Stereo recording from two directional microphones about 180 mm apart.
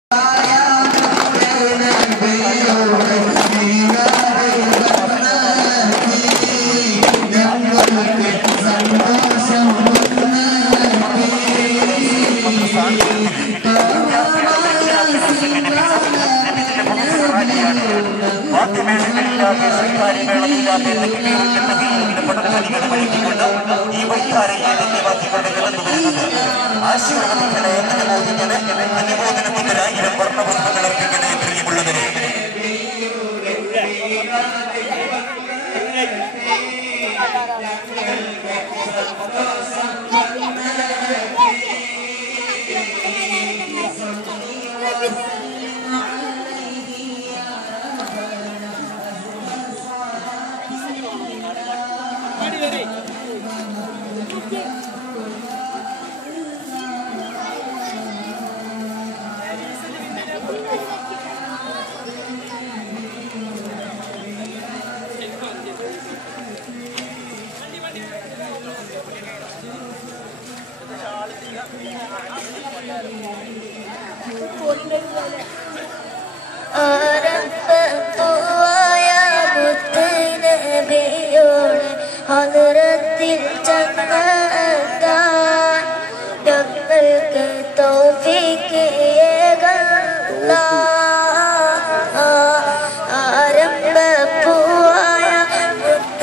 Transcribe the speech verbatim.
ഈ ആശീർവദിക്കണേ, അനുമോദിക്കണേ, അനുമോദനത്തിന്റെ ആയിരം വർണ്ണപുഷ്പങ്ങൾ അർപ്പിക്കണേ. പ്രിയമുള്ളവരെ, ഹദറത്തിൽ ചെന്നെത്താൻ ഞങ്ങൾക്ക് തൗഫീഖ്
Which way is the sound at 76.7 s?
5° left (ahead or behind).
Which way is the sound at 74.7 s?
25° right (ahead or behind).